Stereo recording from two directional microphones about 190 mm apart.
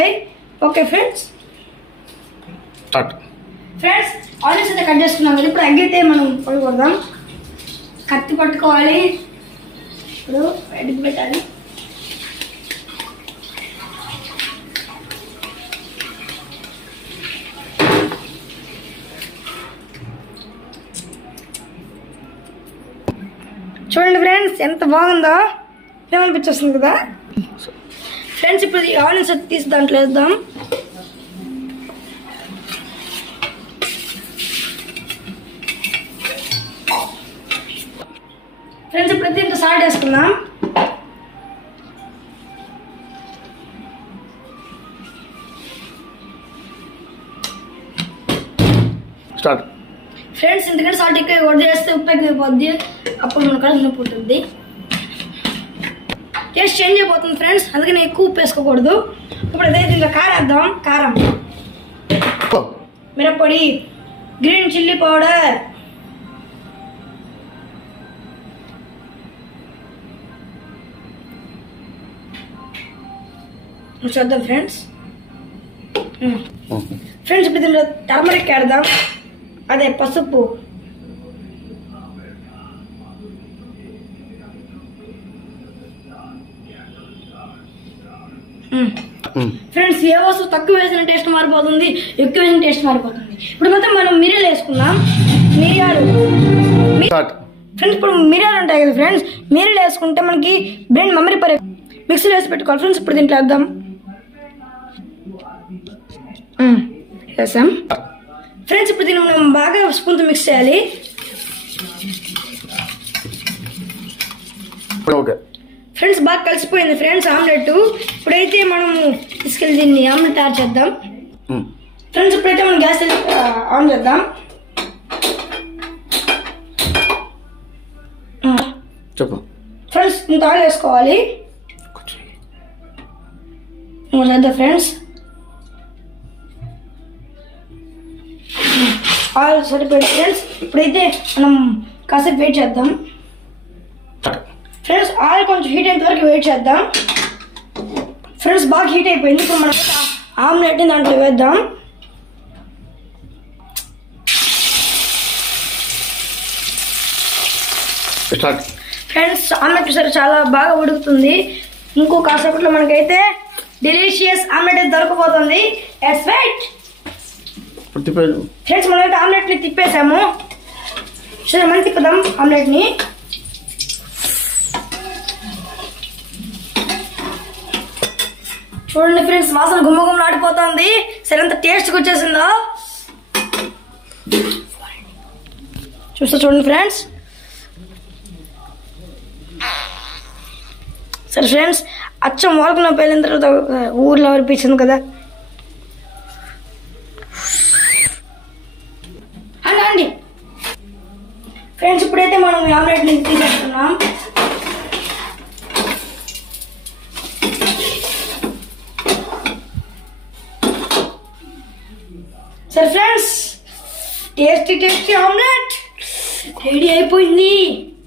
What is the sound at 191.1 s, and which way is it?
A woman's voice, 5° left (ahead or behind).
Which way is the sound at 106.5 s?
5° right (ahead or behind).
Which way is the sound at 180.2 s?
10° right (ahead or behind).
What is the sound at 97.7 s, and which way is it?
A woman's voice, 25° right (ahead or behind).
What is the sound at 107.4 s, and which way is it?
A woman's voice, 20° right (ahead or behind).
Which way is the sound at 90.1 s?
35° right (ahead or behind).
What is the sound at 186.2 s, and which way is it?
A woman's voice, centre (ahead or behind).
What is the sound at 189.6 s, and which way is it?
Insect, 5° left (ahead or behind).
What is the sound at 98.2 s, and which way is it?
A woman's voice, 10° right (ahead or behind).